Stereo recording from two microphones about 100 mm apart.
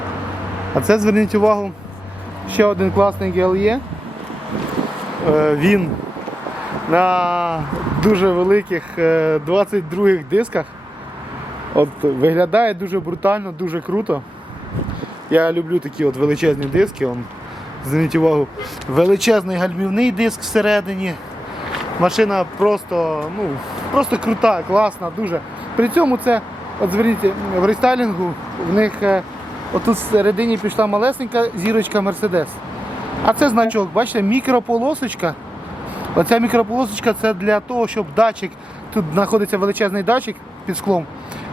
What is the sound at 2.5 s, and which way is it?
Speech, 15° right (ahead or behind).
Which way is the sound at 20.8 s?
5° right (ahead or behind).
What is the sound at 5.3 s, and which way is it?
Speech, 5° right (ahead or behind).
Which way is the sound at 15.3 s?
15° right (ahead or behind).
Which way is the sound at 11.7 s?
20° right (ahead or behind).